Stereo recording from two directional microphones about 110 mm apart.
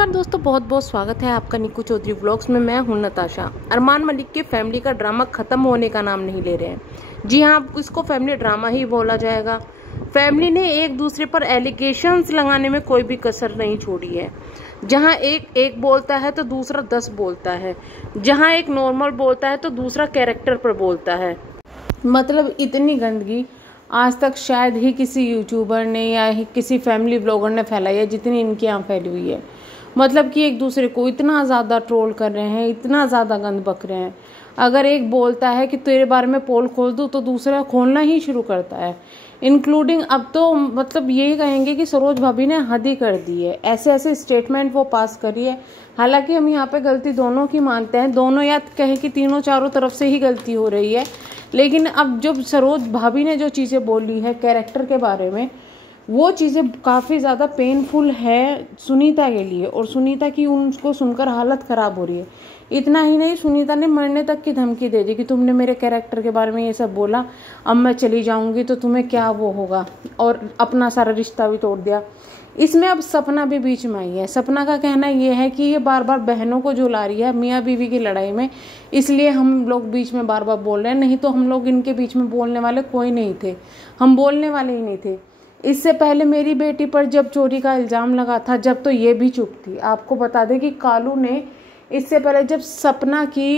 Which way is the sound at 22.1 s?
40° left (ahead or behind).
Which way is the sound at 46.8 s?
25° left (ahead or behind).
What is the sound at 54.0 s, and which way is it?
A woman's voice, 30° left (ahead or behind).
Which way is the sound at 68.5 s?
Centre (ahead or behind).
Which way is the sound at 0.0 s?
40° left (ahead or behind).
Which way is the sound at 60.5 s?
35° left (ahead or behind).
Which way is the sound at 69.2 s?
35° right (ahead or behind).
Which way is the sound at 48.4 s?
5° left (ahead or behind).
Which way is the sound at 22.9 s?
15° left (ahead or behind).